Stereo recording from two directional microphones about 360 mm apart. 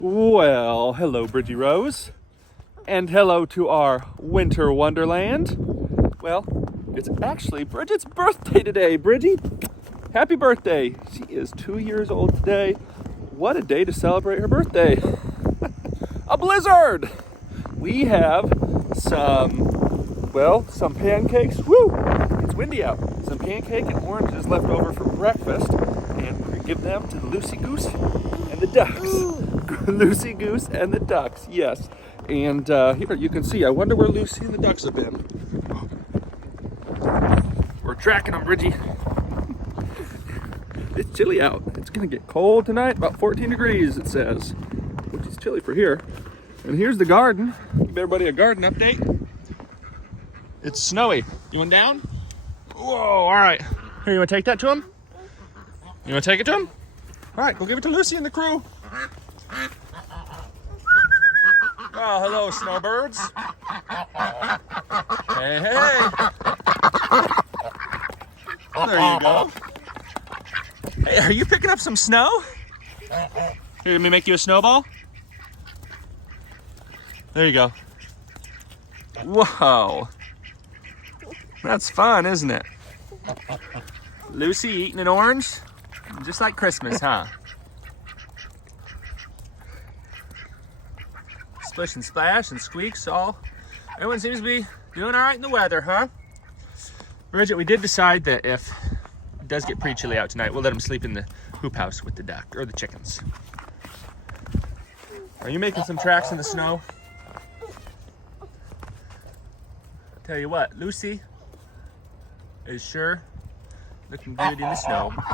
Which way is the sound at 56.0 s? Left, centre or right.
Centre.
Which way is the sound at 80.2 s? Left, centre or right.
Right.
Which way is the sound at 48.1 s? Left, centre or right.
Left.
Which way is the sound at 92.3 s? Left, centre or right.
Centre.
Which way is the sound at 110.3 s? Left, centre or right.
Centre.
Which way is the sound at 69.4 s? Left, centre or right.
Centre.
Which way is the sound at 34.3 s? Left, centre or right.
Left.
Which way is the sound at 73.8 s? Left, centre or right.
Centre.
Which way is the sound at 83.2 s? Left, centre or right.
Right.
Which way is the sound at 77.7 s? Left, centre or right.
Centre.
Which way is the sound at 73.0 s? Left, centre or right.
Right.